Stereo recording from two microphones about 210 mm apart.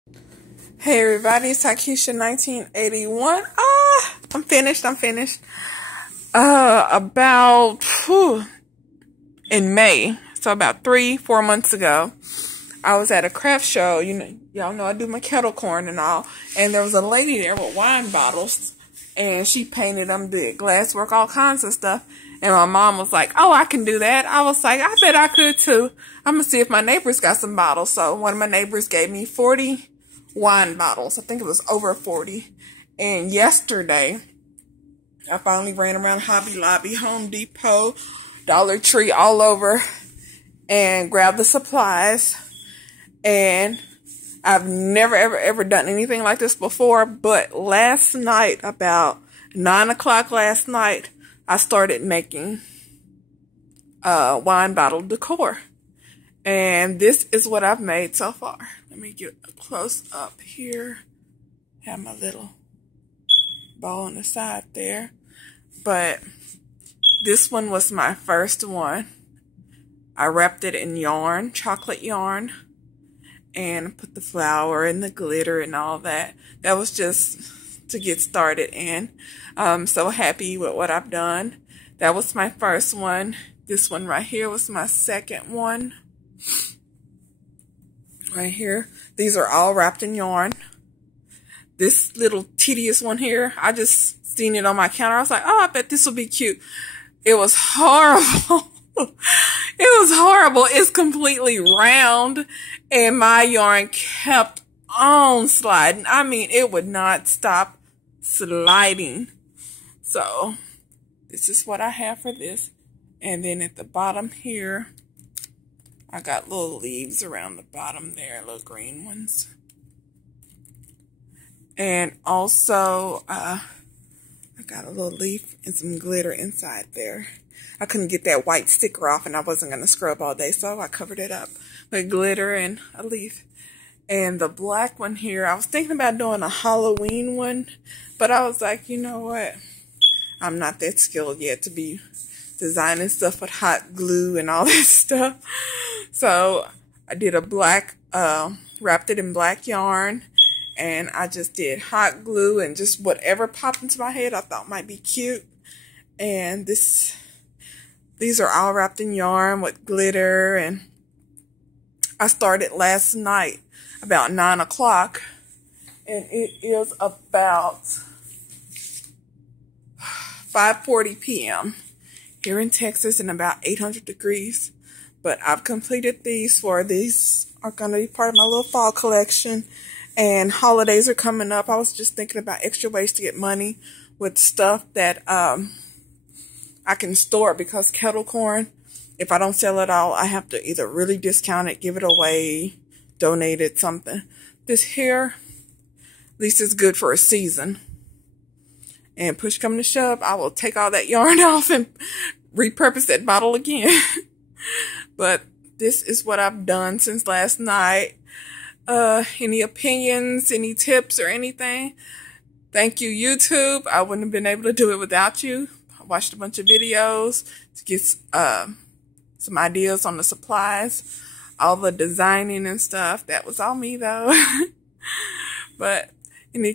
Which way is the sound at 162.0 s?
Centre (ahead or behind).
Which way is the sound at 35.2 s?
25° right (ahead or behind).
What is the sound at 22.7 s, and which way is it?
A woman's voice, 10° right (ahead or behind).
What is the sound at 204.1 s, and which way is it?
Speech, centre (ahead or behind).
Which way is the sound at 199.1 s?
5° right (ahead or behind).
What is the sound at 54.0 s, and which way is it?
Speech, 5° right (ahead or behind).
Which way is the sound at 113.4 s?
Centre (ahead or behind).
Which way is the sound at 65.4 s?
5° left (ahead or behind).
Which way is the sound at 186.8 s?
Centre (ahead or behind).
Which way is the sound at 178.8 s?
30° left (ahead or behind).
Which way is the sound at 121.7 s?
5° right (ahead or behind).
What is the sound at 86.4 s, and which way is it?
Sneeze, 10° left (ahead or behind).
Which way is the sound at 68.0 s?
Centre (ahead or behind).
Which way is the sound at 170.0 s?
Centre (ahead or behind).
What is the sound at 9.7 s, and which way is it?
Speech, centre (ahead or behind).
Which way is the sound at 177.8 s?
10° left (ahead or behind).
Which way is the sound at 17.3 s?
30° right (ahead or behind).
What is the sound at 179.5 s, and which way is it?
A woman's voice, 15° left (ahead or behind).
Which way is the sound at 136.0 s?
Centre (ahead or behind).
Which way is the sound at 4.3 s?
Centre (ahead or behind).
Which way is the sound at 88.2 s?
10° left (ahead or behind).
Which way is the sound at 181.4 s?
5° left (ahead or behind).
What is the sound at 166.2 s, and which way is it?
A woman's voice, 15° left (ahead or behind).